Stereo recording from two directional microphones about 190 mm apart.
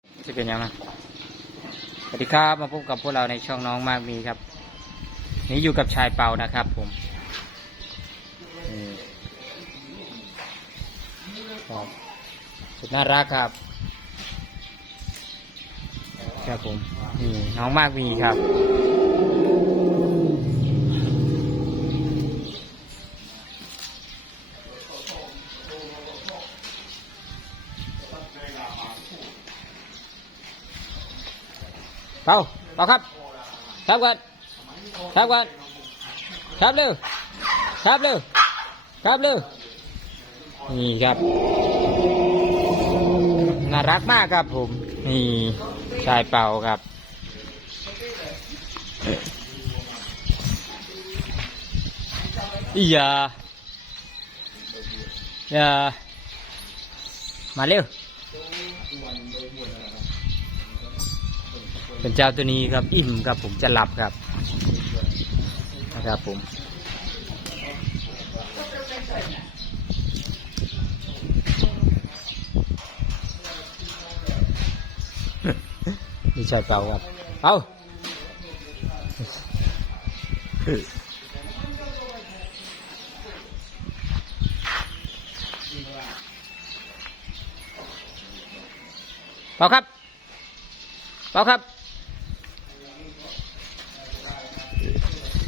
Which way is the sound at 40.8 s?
30° left (ahead or behind).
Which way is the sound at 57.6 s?
10° left (ahead or behind).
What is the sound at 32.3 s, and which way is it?
A man's voice, 15° left (ahead or behind).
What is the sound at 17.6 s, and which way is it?
Speech, 10° right (ahead or behind).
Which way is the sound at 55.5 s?
5° left (ahead or behind).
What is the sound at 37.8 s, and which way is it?
Speech, 25° left (ahead or behind).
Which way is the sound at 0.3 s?
10° left (ahead or behind).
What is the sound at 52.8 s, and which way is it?
Speech, 5° left (ahead or behind).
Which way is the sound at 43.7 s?
10° left (ahead or behind).